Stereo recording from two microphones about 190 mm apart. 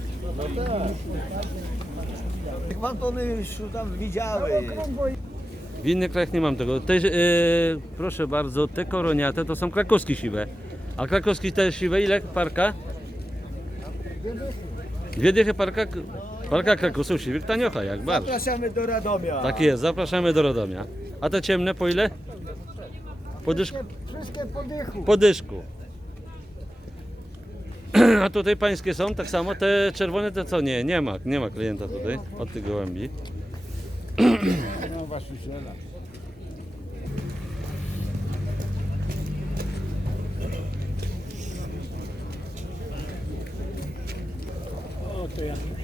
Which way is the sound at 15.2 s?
5° left (ahead or behind).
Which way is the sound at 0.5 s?
30° right (ahead or behind).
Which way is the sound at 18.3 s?
50° left (ahead or behind).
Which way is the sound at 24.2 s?
25° left (ahead or behind).